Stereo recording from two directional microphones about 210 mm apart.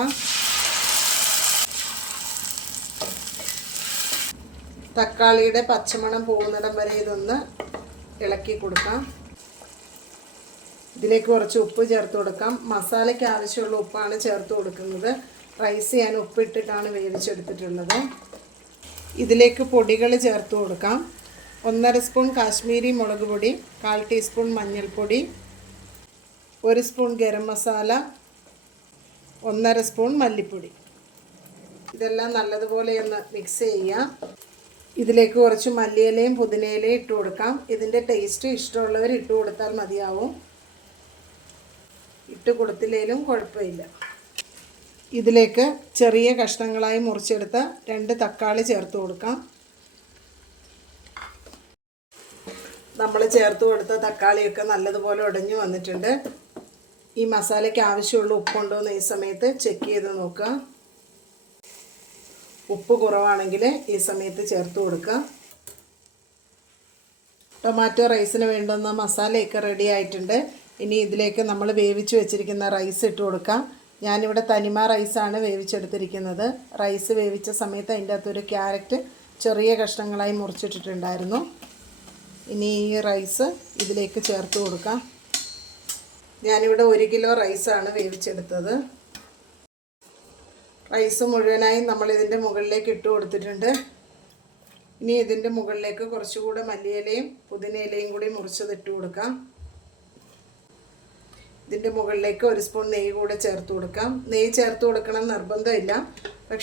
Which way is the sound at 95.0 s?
40° right (ahead or behind).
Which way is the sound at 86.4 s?
50° right (ahead or behind).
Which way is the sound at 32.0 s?
50° right (ahead or behind).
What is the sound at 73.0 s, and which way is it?
A woman's voice, 20° right (ahead or behind).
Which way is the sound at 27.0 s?
40° right (ahead or behind).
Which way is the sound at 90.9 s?
50° right (ahead or behind).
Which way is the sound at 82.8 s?
20° right (ahead or behind).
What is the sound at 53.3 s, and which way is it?
A woman's voice, 50° right (ahead or behind).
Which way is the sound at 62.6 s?
50° right (ahead or behind).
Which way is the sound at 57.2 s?
50° right (ahead or behind).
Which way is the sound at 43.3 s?
50° right (ahead or behind).